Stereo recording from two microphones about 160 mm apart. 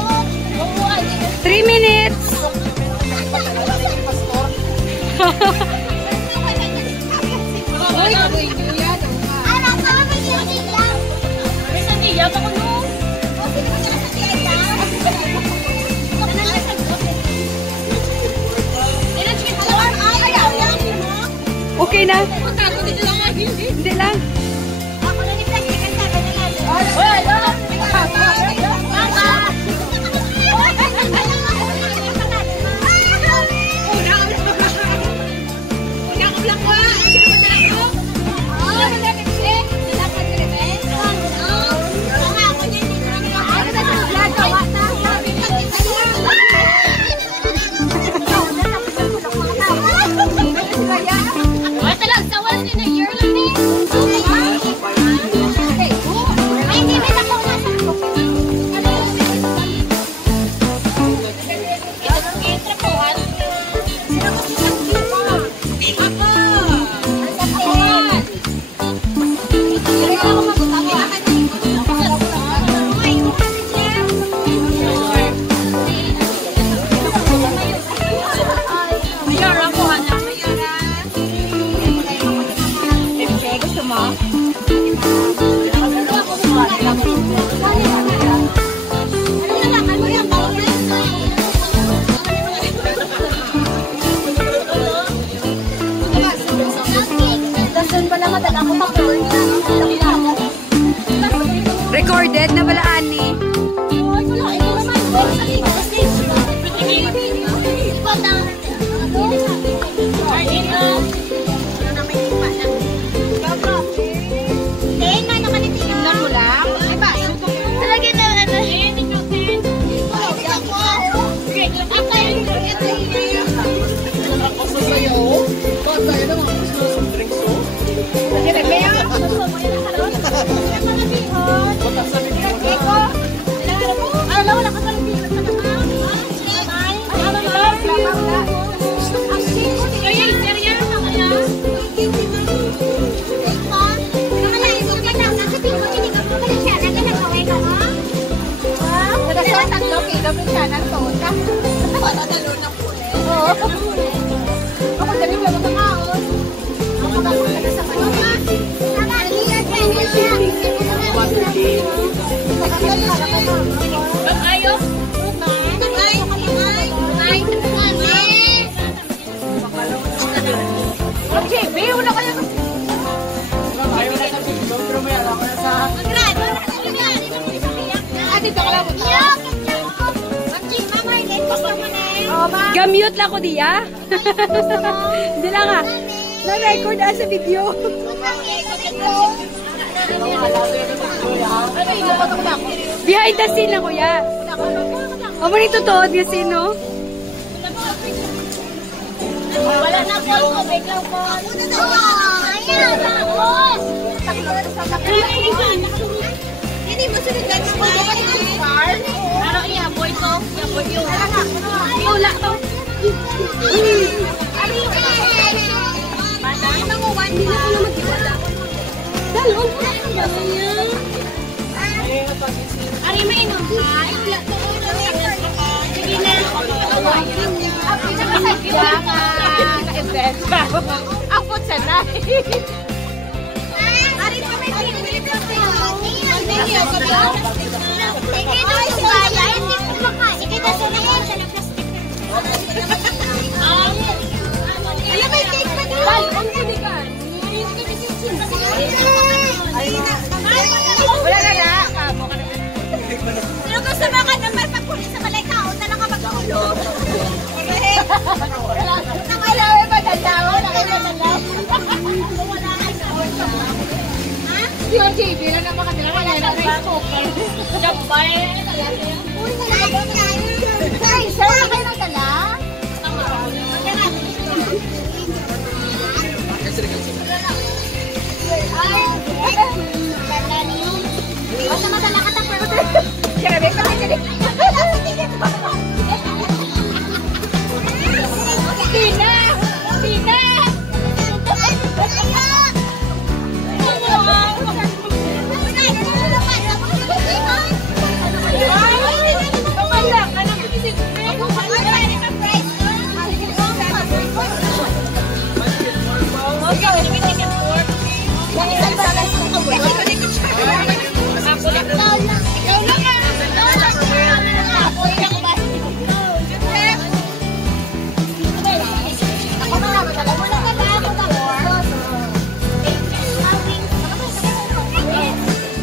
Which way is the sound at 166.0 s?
70° right (ahead or behind).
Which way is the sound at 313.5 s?
65° left (ahead or behind).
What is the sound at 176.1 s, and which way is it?
Music, centre (ahead or behind).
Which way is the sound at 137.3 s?
10° right (ahead or behind).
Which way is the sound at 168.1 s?
30° left (ahead or behind).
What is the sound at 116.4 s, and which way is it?
Music, 25° right (ahead or behind).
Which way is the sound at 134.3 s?
5° right (ahead or behind).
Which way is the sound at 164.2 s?
60° right (ahead or behind).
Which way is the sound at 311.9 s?
35° left (ahead or behind).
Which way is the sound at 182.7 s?
10° right (ahead or behind).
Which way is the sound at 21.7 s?
5° right (ahead or behind).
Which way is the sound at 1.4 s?
5° right (ahead or behind).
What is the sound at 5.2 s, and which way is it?
Music, centre (ahead or behind).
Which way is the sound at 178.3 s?
45° right (ahead or behind).